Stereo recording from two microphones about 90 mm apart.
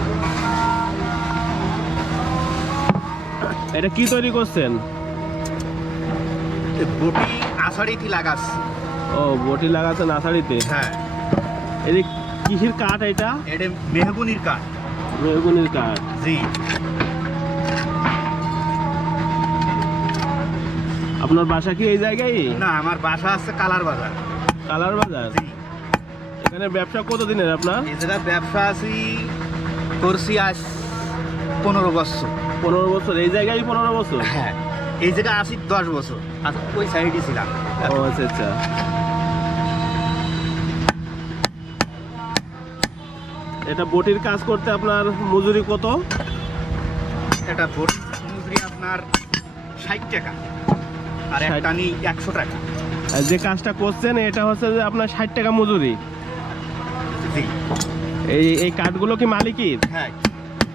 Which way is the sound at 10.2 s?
30° left (ahead or behind).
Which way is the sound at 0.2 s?
15° left (ahead or behind).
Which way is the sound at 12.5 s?
25° left (ahead or behind).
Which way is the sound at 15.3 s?
25° left (ahead or behind).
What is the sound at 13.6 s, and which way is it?
Speech, 10° left (ahead or behind).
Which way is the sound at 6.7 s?
10° left (ahead or behind).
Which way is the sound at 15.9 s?
10° left (ahead or behind).